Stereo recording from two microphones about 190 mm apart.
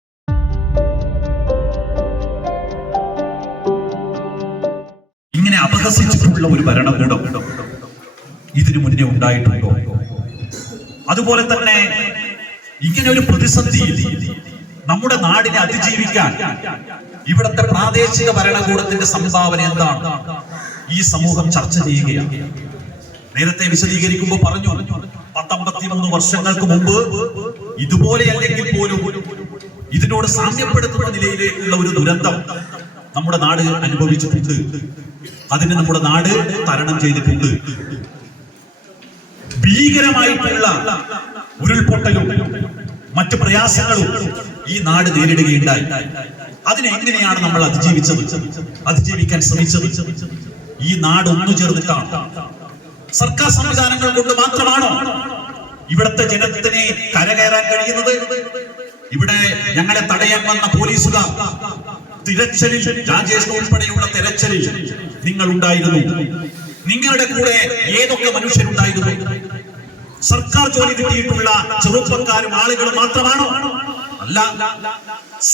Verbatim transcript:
ഇങ്ങനെ അപഹസിച്ചിട്ടുള്ള ഒരു ഭരണകൂടം ഇതിനു മുന്നേ ഉണ്ടായിട്ടുണ്ടോ? അതുപോലെ തന്നെ ഇങ്ങനെ ഒരു പ്രതിസന്ധിയിൽ നമ്മുടെ നാടിനെ അതിജീവിക്കാൻ ഇവിടുത്തെ പ്രാദേശിക ഭരണകൂടത്തിന്റെ സംഭാവന എന്താണ് ഈ സമൂഹം ചർച്ച ചെയ്യുകയാണ്. നേരത്തെ വിശദീകരിക്കുമ്പോൾ പറഞ്ഞു, പത്തമ്പത്തി മൂന്ന് വർഷങ്ങൾക്ക് മുമ്പ് ഇതുപോലെ അല്ലെങ്കിൽ പോലും ഇതിനോട് സാമ്യപ്പെടുത്തുന്ന നിലയിലേക്കുള്ള ഒരു ദുരന്തം നമ്മുടെ നാട് അനുഭവിച്ചിട്ടുണ്ട്. അതിന് നമ്മുടെ നാട് തരണം ചെയ്തിട്ടുണ്ട്. ഭീകരമായിട്ടുള്ള ഉരുൾപൊട്ടലും മറ്റു പ്രയാസങ്ങളും ഈ നാട് നേരിടുകയുണ്ടായി. അതിനെങ്ങനെയാണ് നമ്മൾ അതിജീവിച്ചത്, അതിജീവിക്കാൻ ശ്രമിച്ചത്? ഈ നാട് ഒന്നു ചേർന്നിട്ടാണ്. സർക്കാർ സംവിധാനങ്ങൾ കൊണ്ട് മാത്രമാണോ ഇവിടുത്തെ ജനത്തിനെ കരകയറാൻ കഴിയുന്നത്? ഇവിടെ ഞങ്ങളെ തടയാൻ വന്ന പോലീസുകാർ തിരച്ചിലിൽ, രാജേഷ് ഉൾപ്പെടെയുള്ള തിരച്ചിലിൽ നിങ്ങൾ ഉണ്ടായിരുന്നു. നിങ്ങളുടെ കൂടെ ഏതൊക്കെ മനുഷ്യരുണ്ടായിരുന്നു? സർക്കാർ ജോലി കിട്ടിയിട്ടുള്ള ചെറുപ്പക്കാരും ആളുകളും മാത്രമാണോ? അല്ല.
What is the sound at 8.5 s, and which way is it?
A man's voice, 15° left (ahead or behind).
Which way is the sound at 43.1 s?
20° left (ahead or behind).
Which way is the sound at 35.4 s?
20° left (ahead or behind).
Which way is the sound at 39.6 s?
15° left (ahead or behind).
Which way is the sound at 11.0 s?
15° left (ahead or behind).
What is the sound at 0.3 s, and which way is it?
Music, centre (ahead or behind).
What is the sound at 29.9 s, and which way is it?
A man's voice, 15° left (ahead or behind).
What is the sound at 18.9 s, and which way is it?
A man's voice, 15° left (ahead or behind).